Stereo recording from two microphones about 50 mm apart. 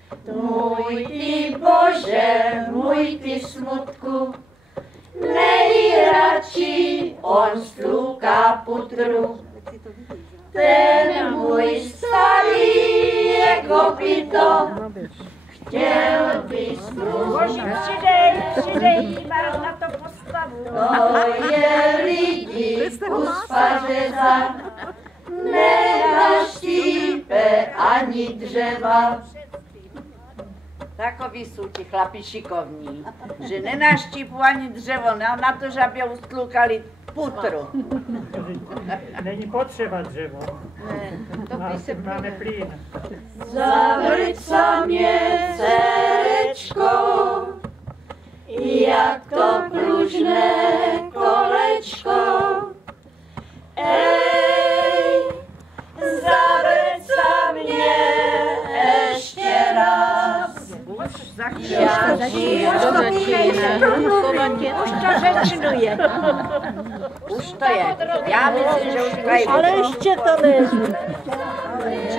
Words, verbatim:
Můj ty Bože, můj ty smutku, nejradši on stluká putru. Ten můj starý je kopyto, chtěl by služit. Přidej, přidej, máš na to postavu. To je lidi kus pařeza, nenaštípe ani dřeva. Takoví jsou ti chlapi šikovní, že nenaštípu ani dřevo na, na to, že aby ustlukali putru. Není potřeba dřevo. Ne, to by se máme plyn. Zavrca mě, dcerečko, jak to pružné kolečko. Ej, zavrca mě ještě raz. Jak už to řečnuje. Už to je. Já myslím, že už to je. Ale ještě to nejsou.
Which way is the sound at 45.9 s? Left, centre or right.
Right.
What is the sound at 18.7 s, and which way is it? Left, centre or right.
Speech, centre.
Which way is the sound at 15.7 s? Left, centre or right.
Centre.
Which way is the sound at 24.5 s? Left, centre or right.
Centre.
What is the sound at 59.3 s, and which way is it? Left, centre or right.
Female singing, right.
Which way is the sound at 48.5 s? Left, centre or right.
Right.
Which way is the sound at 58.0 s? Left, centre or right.
Centre.